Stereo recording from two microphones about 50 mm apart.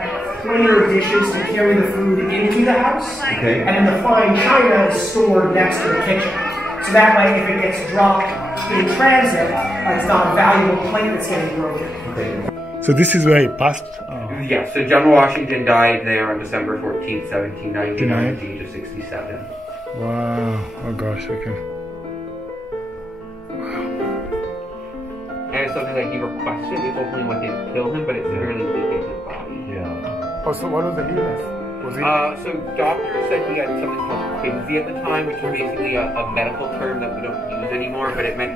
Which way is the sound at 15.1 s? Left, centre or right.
Centre.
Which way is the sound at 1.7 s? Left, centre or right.
Centre.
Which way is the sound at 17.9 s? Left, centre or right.
Right.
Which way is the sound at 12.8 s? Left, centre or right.
Right.